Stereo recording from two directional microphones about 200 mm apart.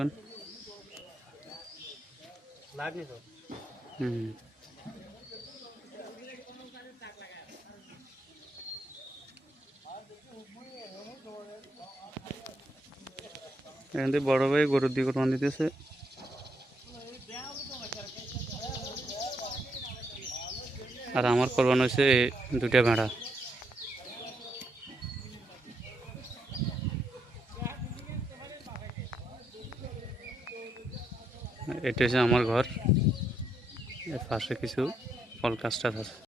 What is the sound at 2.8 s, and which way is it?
Speech, 5° right (ahead or behind).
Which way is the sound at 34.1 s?
Centre (ahead or behind).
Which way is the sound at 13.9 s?
Centre (ahead or behind).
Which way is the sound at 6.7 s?
55° left (ahead or behind).